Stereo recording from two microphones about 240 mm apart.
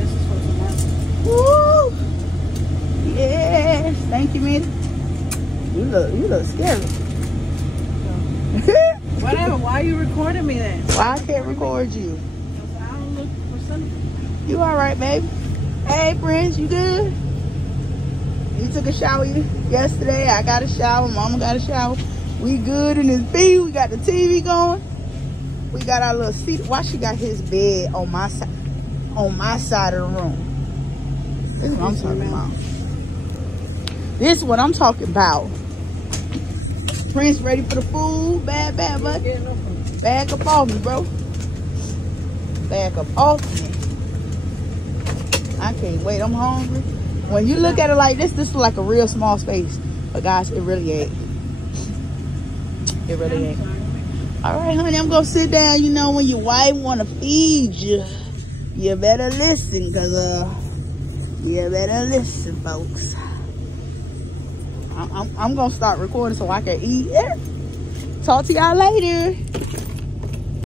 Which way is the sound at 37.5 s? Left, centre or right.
Centre.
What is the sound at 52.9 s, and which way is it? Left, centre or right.
Vehicle, centre.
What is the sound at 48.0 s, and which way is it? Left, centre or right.
Speech, centre.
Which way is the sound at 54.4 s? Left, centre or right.
Centre.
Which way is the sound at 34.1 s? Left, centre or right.
Centre.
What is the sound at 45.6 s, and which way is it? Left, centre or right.
Speech, centre.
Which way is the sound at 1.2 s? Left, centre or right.
Centre.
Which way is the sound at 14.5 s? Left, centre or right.
Centre.